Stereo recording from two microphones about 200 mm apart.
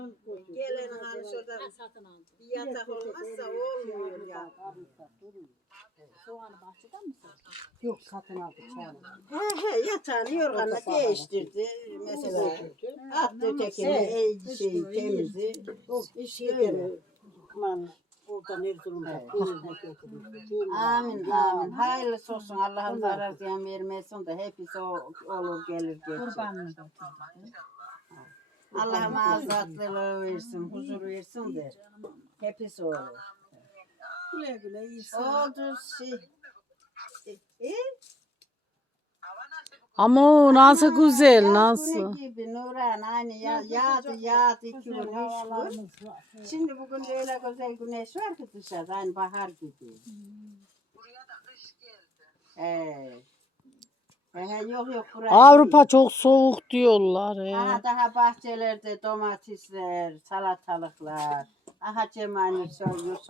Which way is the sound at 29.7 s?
50° right (ahead or behind).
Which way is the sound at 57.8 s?
25° right (ahead or behind).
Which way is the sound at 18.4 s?
25° left (ahead or behind).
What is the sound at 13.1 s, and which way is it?
Speech, 50° left (ahead or behind).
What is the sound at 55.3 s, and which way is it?
Speech, 10° left (ahead or behind).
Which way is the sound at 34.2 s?
55° right (ahead or behind).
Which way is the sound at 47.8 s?
30° right (ahead or behind).